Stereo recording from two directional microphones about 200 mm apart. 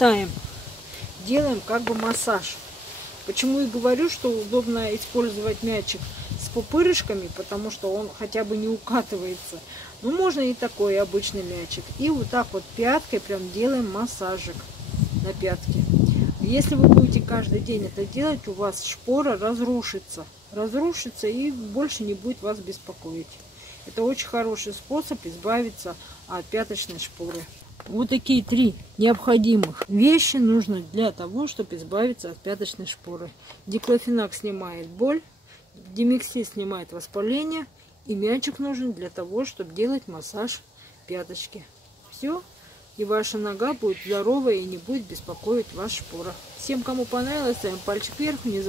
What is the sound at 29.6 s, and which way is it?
Speech, 10° right (ahead or behind).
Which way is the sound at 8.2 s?
15° right (ahead or behind).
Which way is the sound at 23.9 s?
15° right (ahead or behind).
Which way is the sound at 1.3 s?
5° right (ahead or behind).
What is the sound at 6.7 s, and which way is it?
Speech, 15° right (ahead or behind).